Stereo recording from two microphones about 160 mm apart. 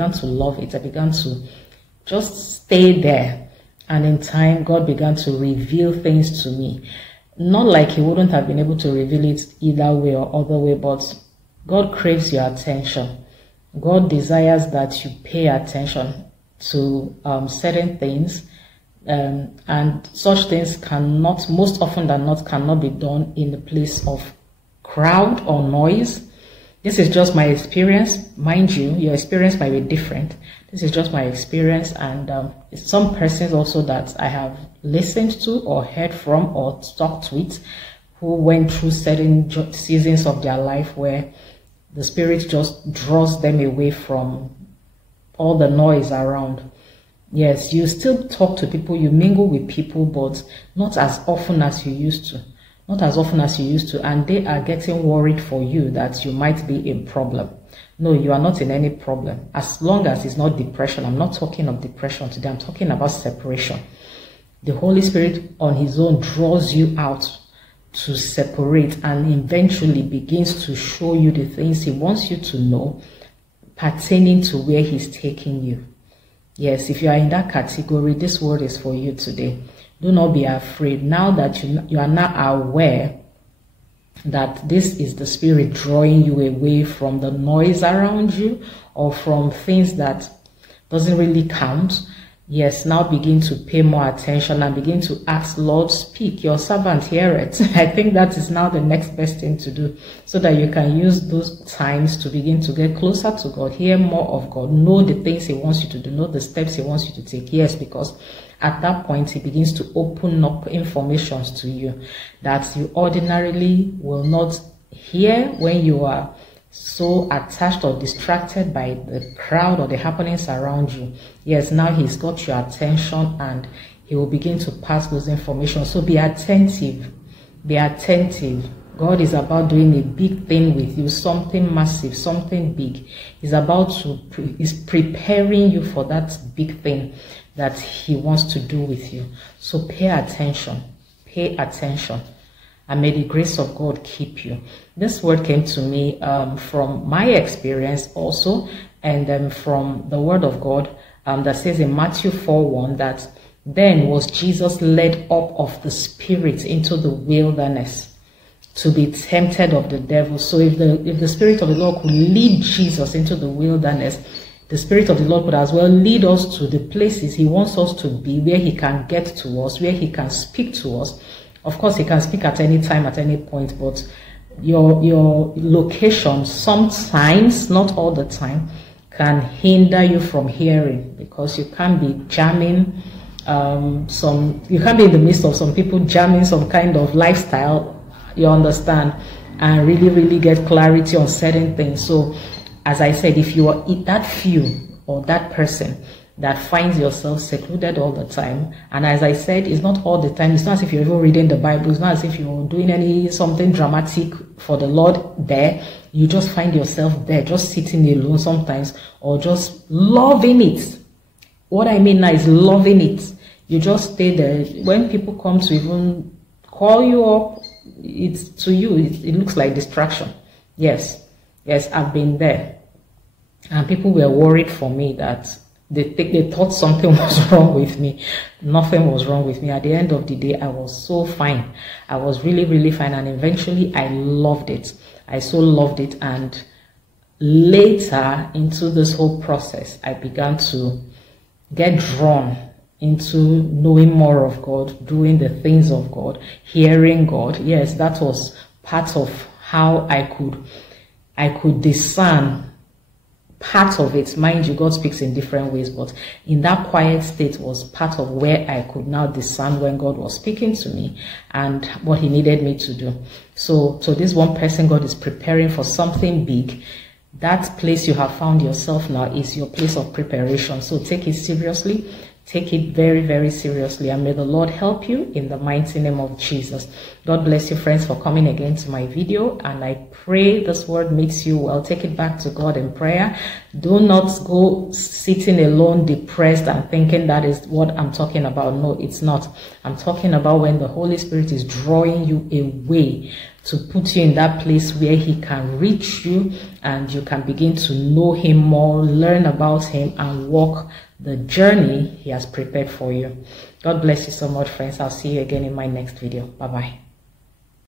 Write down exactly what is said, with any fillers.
began to love it. I began to just stay there. And in time, God began to reveal things to me. Not like he wouldn't have been able to reveal it either way or other way, but God craves your attention. God desires that you pay attention to um, certain things. Um, and such things cannot, most often than not, cannot be done in the place of crowd or noise. This is just my experience. Mind you, your experience might be different. This is just my experience, and um, it's some persons also that I have listened to or heard from or talked with who went through certain seasons of their life where the Spirit just draws them away from all the noise around. Yes, you still talk to people, you mingle with people, but not as often as you used to. Not as often as you used to, and they are getting worried for you that you might be in problem. No, you are not in any problem. As long as it's not depression. I'm not talking of depression today. I'm talking about separation. The Holy Spirit on his own draws you out to separate and eventually begins to show you the things he wants you to know pertaining to where he's taking you. Yes, if you are in that category, this word is for you today. Do not be afraid. Now that you, you are now aware that this is the Spirit drawing you away from the noise around you or from things that doesn't really count. Yes, now begin to pay more attention and begin to ask, Lord, speak, your servant hear it. I think that is now the next best thing to do, so that you can use those times to begin to get closer to God, hear more of God, know the things he wants you to do, know the steps he wants you to take. Yes, because at that point, he begins to open up information to you that you ordinarily will not hear when you are so attached or distracted by the crowd or the happenings around you. Yes, now he's got your attention and he will begin to pass those information. So be attentive. Be attentive. God is about doing a big thing with you, something massive, something big. He's about to, pre he's preparing you for that big thing that he wants to do with you. So pay attention. Pay attention. And may the grace of God keep you. This word came to me um, from my experience also, and um, from the word of God um, that says in Matthew four one that then was Jesus led up of the Spirit into the wilderness. to be tempted of the devil. So if the if the Spirit of the Lord could lead Jesus into the wilderness, the Spirit of the Lord could as well lead us to the places he wants us to be, where he can get to us, where he can speak to us. Of course, he can speak at any time, at any point, but your your location sometimes, not all the time, can hinder you from hearing, because you can't be jamming um, some, you can't be in the midst of some people jamming some kind of lifestyle, you understand, and really, really get clarity on certain things. So, as I said, if you are that few or that person that finds yourself secluded all the time, and as I said, it's not all the time, it's not as if you're even reading the Bible, it's not as if you're doing any something dramatic for the Lord there, you just find yourself there, just sitting alone sometimes, or just loving it. What I mean now is loving it. You just stay there. When people come to even call you up, it's to you, it, it looks like distraction. Yes, yes, I've been there. And people were worried for me that They, they thought something was wrong with me. Nothing was wrong with me. At the end of the day, I was so fine. I was really, really fine. And eventually, I loved it. I so loved it. And later, into this whole process, I began to get drawn into knowing more of God, doing the things of God, hearing God. Yes, that was part of how I could, I could discern part of it. Mind you, God speaks in different ways, but in that quiet state was part of where I could now discern when God was speaking to me and what he needed me to do. So, so this one person, God is preparing for something big. That place you have found yourself now is your place of preparation. So take it seriously. Take it very, very seriously, and may the Lord help you in the mighty name of Jesus. God bless you, friends, for coming again to my video, and I pray this word makes you well. Take it back to God in prayer. Do not go sitting alone, depressed, and thinking that is what I'm talking about. No, it's not. I'm talking about when the Holy Spirit is drawing you away to put you in that place where he can reach you and you can begin to know him more, learn about him, and walk the journey he has prepared for you. God bless you so much, friends. I'll see you again in my next video. Bye-bye.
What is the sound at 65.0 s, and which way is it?
Speech, 15° left (ahead or behind).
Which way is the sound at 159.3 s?
10° left (ahead or behind).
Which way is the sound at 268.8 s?
30° left (ahead or behind).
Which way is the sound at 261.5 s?
15° left (ahead or behind).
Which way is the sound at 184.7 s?
15° left (ahead or behind).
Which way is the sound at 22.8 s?
15° left (ahead or behind).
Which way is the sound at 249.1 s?
15° left (ahead or behind).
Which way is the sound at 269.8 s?
15° left (ahead or behind).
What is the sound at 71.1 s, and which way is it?
Speech, 20° left (ahead or behind).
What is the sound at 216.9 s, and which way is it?
A woman's voice, 15° left (ahead or behind).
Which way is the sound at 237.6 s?
15° left (ahead or behind).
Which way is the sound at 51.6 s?
10° left (ahead or behind).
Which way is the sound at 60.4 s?
20° left (ahead or behind).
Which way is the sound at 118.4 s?
15° left (ahead or behind).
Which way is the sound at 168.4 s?
15° left (ahead or behind).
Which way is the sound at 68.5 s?
25° left (ahead or behind).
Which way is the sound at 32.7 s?
10° left (ahead or behind).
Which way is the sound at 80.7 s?
15° left (ahead or behind).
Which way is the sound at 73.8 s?
15° left (ahead or behind).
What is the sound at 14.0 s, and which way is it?
Speech, 10° left (ahead or behind).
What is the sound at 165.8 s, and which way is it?
Speech, 15° left (ahead or behind).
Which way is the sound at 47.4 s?
10° left (ahead or behind).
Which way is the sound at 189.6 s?
20° left (ahead or behind).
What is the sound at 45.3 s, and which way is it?
Speech, 15° left (ahead or behind).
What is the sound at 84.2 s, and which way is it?
Speech, 15° left (ahead or behind).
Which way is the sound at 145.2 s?
15° left (ahead or behind).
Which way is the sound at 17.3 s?
15° left (ahead or behind).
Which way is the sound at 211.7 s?
15° left (ahead or behind).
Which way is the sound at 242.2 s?
20° left (ahead or behind).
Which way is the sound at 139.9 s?
15° left (ahead or behind).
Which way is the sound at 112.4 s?
15° left (ahead or behind).